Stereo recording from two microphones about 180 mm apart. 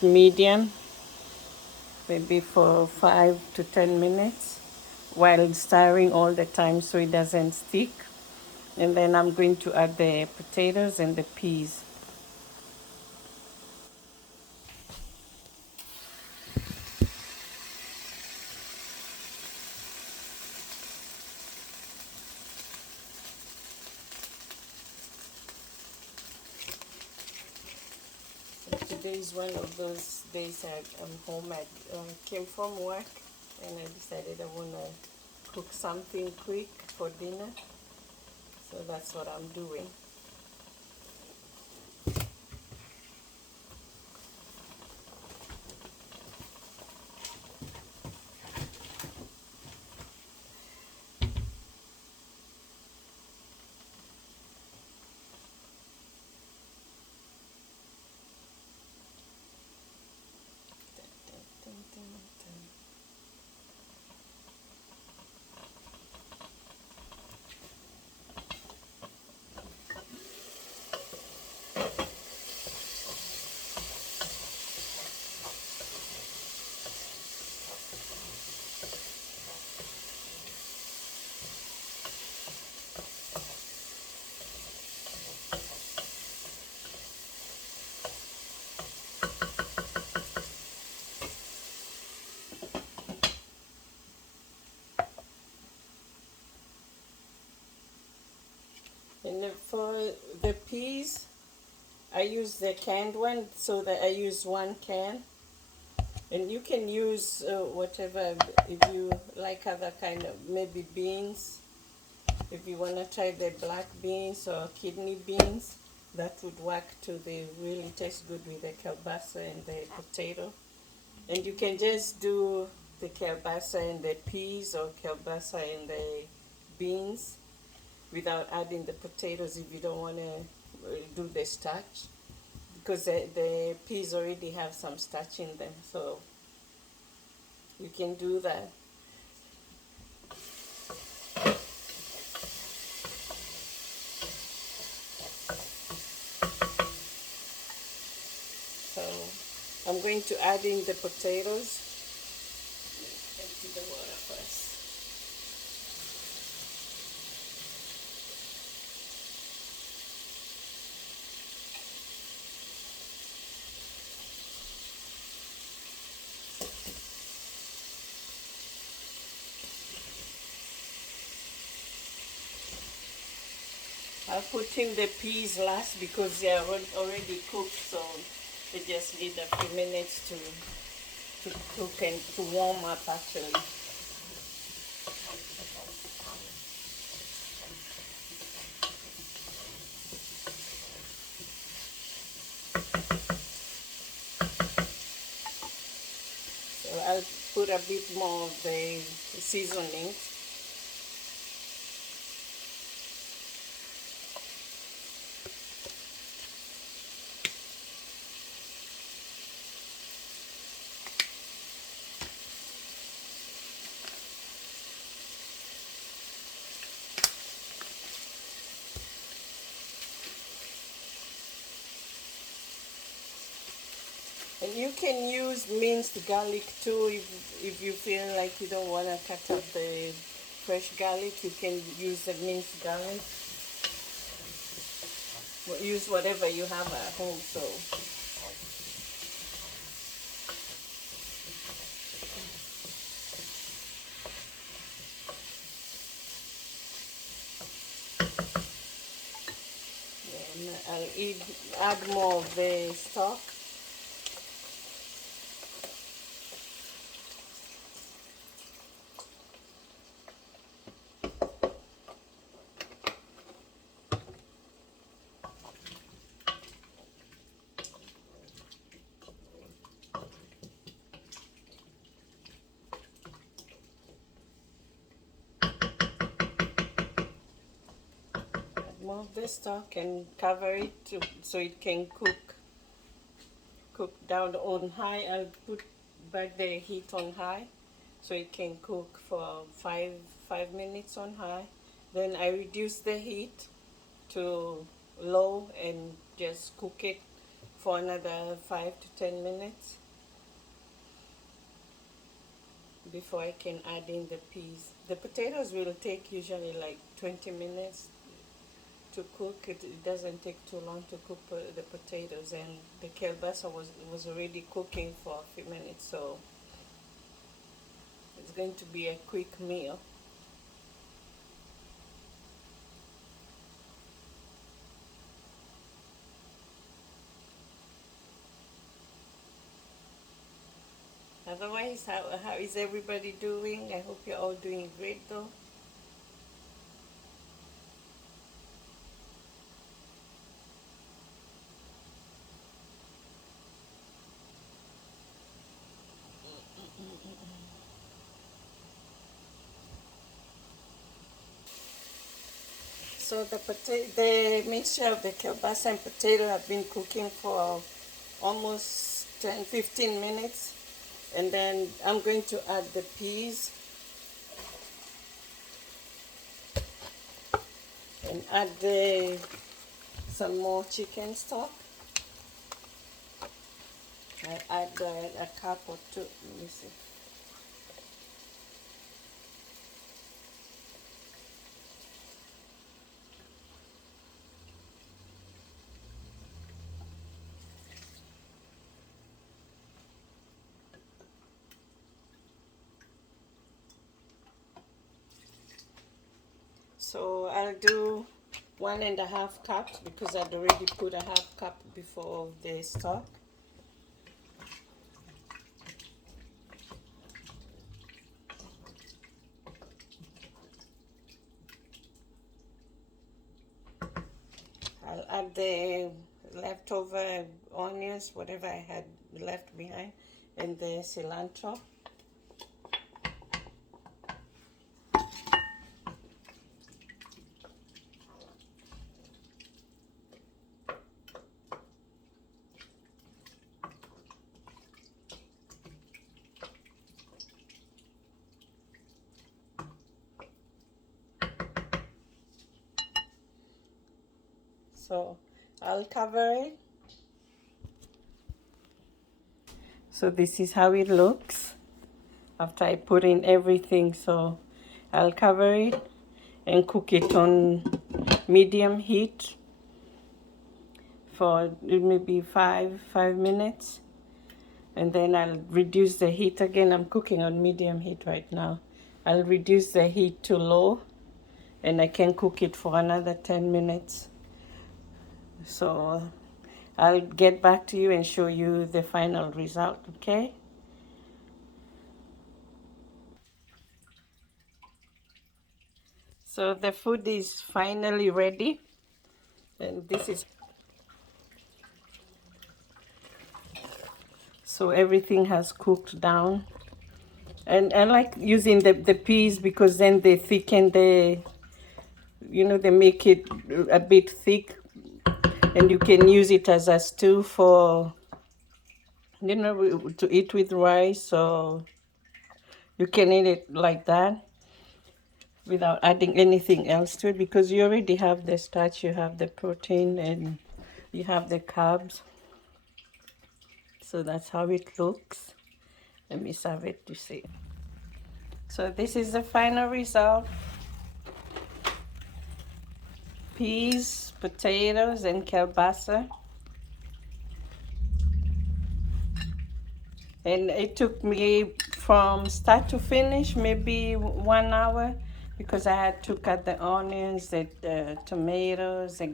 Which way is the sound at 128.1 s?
15° right (ahead or behind).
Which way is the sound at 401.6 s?
20° right (ahead or behind).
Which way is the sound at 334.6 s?
10° right (ahead or behind).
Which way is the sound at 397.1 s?
15° right (ahead or behind).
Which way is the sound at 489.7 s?
25° left (ahead or behind).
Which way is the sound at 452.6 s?
10° left (ahead or behind).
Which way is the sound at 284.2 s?
15° right (ahead or behind).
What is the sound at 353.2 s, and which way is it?
Speech, 15° right (ahead or behind).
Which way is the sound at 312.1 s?
10° right (ahead or behind).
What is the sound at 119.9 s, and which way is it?
Speech, 10° right (ahead or behind).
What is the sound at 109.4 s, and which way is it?
Speech, 15° right (ahead or behind).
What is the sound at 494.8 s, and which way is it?
A woman's voice, 10° left (ahead or behind).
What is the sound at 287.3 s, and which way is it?
A woman's voice, 10° right (ahead or behind).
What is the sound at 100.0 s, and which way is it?
Speech, 15° right (ahead or behind).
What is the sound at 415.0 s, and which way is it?
Speech, 15° right (ahead or behind).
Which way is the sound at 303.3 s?
10° right (ahead or behind).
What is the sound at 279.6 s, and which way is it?
A woman's voice, 15° right (ahead or behind).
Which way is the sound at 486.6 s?
Centre (ahead or behind).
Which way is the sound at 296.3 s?
10° right (ahead or behind).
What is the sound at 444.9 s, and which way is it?
Speech, 15° right (ahead or behind).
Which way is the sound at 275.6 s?
5° left (ahead or behind).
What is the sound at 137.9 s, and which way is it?
Speech, 15° right (ahead or behind).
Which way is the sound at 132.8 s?
15° right (ahead or behind).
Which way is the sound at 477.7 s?
10° left (ahead or behind).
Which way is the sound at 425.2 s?
30° left (ahead or behind).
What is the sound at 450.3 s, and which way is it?
Speech, 10° left (ahead or behind).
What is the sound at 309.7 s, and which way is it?
A woman's voice, 10° right (ahead or behind).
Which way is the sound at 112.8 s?
15° right (ahead or behind).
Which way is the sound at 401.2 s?
10° right (ahead or behind).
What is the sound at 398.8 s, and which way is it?
Speech, 20° right (ahead or behind).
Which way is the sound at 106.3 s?
15° right (ahead or behind).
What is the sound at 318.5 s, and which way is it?
Speech, 10° right (ahead or behind).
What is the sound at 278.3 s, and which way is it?
Knock, 10° left (ahead or behind).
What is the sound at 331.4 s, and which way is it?
Speech, 10° right (ahead or behind).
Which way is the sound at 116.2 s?
15° right (ahead or behind).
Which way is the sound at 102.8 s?
15° right (ahead or behind).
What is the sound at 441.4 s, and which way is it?
Knock, 10° left (ahead or behind).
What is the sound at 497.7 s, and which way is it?
A woman's voice, 10° left (ahead or behind).